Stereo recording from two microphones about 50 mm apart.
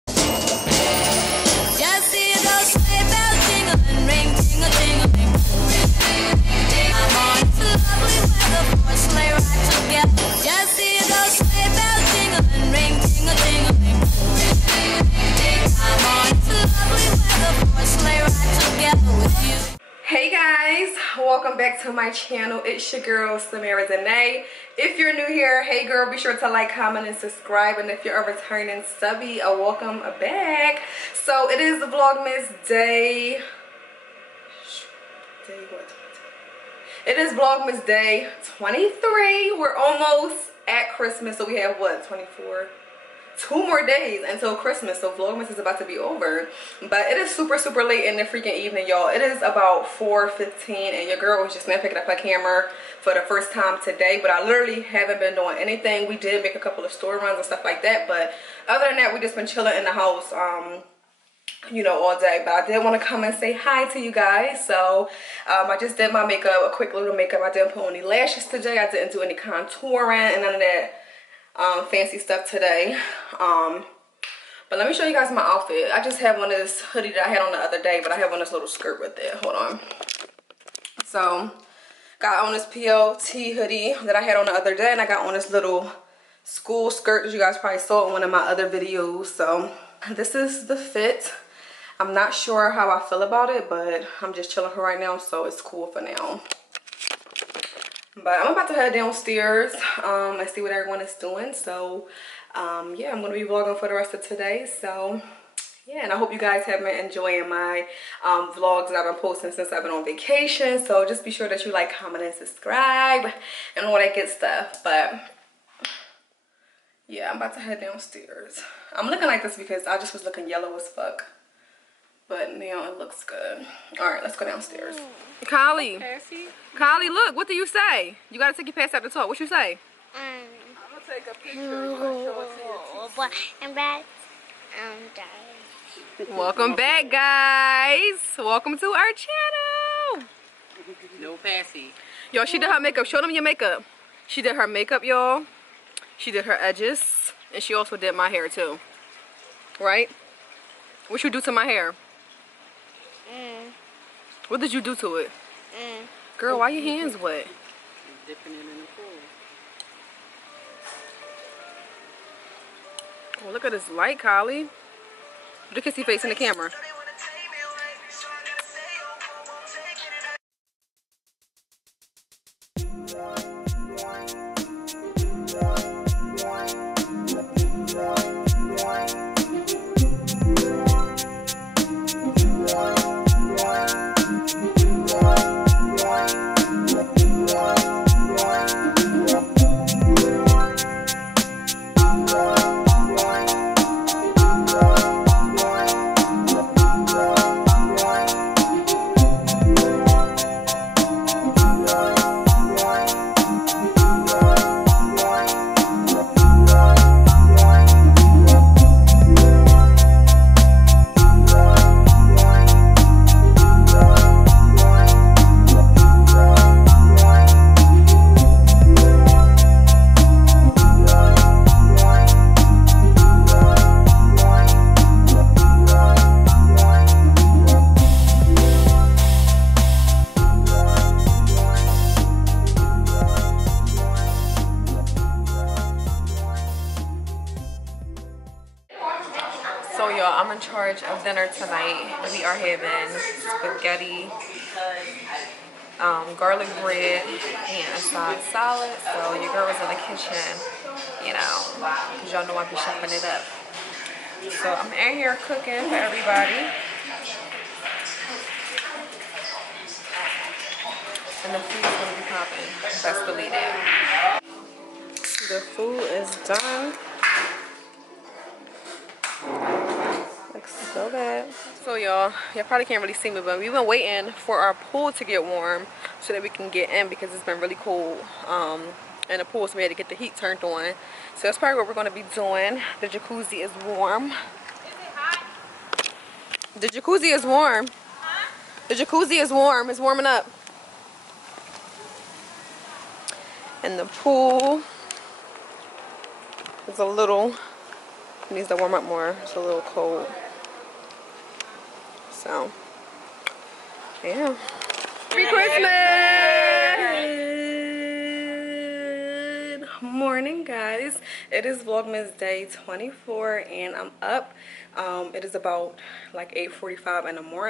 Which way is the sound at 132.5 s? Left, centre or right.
Left.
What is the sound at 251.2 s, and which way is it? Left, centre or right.
Speech, centre.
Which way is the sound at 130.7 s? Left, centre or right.
Left.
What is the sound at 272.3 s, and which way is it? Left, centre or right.
Speech, centre.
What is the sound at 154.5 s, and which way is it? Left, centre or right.
Speech, centre.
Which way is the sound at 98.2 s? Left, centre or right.
Centre.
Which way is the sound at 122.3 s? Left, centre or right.
Centre.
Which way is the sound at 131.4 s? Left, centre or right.
Right.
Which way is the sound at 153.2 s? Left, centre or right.
Right.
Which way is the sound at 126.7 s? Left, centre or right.
Centre.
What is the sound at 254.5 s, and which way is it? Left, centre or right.
Speech, centre.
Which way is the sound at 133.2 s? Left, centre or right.
Right.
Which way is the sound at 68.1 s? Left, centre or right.
Centre.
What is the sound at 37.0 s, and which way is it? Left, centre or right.
Speech, centre.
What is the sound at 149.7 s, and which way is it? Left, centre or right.
Speech, centre.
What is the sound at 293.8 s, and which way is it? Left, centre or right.
Speech, centre.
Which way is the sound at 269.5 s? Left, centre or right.
Centre.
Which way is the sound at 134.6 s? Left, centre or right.
Right.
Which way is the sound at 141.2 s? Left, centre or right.
Right.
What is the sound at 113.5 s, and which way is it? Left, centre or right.
A woman's voice, centre.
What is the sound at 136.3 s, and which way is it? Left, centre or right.
Speech, centre.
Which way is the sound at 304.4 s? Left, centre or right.
Centre.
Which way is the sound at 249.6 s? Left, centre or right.
Centre.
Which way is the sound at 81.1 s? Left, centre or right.
Centre.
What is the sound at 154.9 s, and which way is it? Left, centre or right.
Speech, left.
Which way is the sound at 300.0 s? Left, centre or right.
Right.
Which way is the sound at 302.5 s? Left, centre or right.
Centre.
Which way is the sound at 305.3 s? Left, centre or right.
Right.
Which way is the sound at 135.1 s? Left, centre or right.
Right.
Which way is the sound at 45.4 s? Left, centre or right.
Centre.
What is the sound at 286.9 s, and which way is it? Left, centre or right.
Speech, centre.